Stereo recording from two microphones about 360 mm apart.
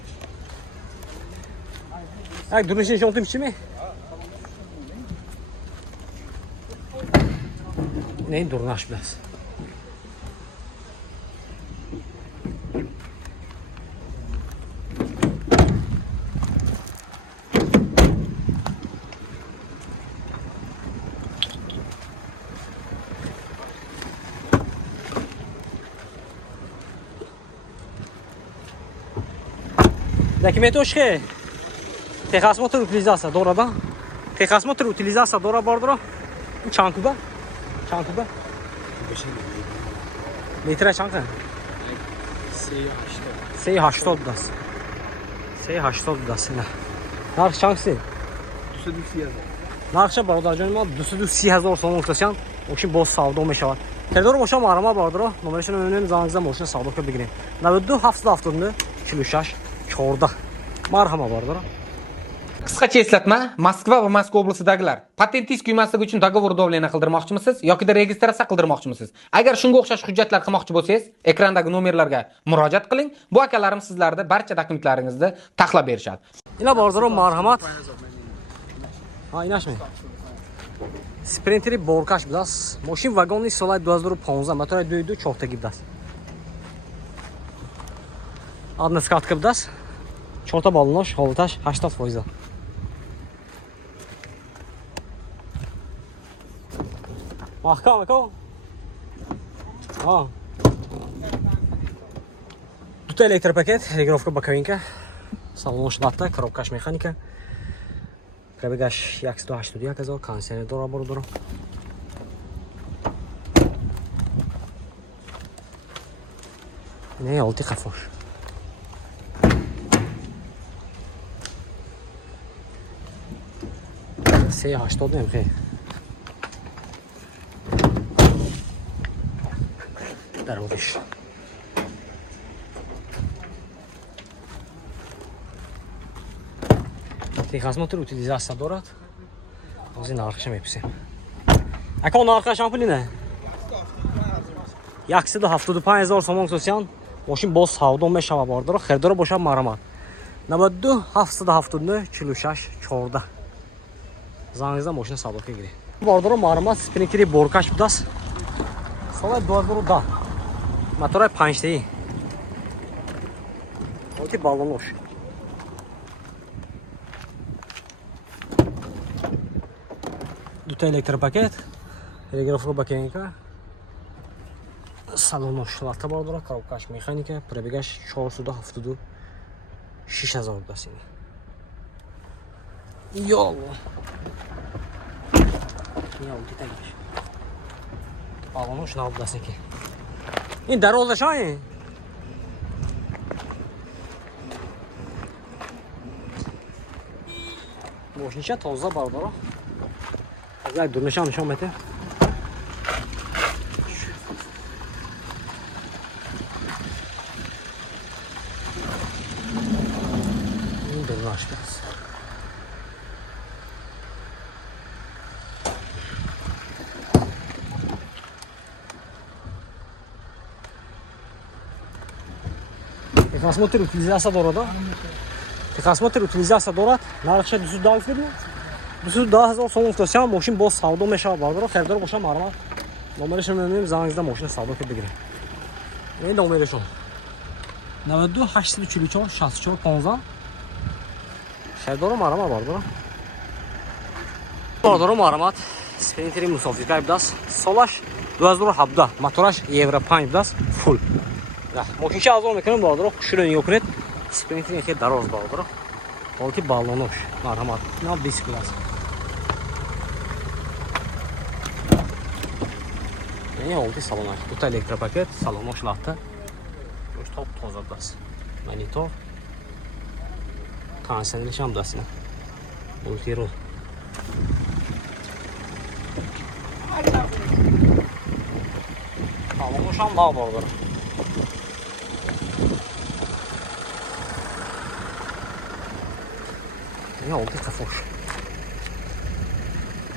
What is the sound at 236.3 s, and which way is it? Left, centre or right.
Speech, centre.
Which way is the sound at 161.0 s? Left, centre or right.
Centre.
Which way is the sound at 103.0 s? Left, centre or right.
Centre.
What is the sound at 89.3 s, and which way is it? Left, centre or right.
Speech, centre.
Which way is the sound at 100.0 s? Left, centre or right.
Right.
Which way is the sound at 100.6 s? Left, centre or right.
Centre.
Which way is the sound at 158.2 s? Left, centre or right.
Centre.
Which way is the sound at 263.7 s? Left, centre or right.
Centre.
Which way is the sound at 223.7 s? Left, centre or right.
Centre.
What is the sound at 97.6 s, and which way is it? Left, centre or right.
Speech, right.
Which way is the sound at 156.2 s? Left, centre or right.
Centre.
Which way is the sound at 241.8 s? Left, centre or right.
Centre.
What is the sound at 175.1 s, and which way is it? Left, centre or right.
Speech, centre.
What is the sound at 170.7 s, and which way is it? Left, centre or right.
Speech, centre.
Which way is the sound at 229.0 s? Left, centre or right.
Centre.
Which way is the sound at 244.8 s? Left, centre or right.
Centre.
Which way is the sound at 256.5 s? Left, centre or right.
Centre.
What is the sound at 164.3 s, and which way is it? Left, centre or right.
Speech, centre.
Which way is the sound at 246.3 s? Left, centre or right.
Centre.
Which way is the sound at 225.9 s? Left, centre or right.
Centre.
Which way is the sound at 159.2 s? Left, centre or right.
Centre.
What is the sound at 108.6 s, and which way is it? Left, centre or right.
Speech, centre.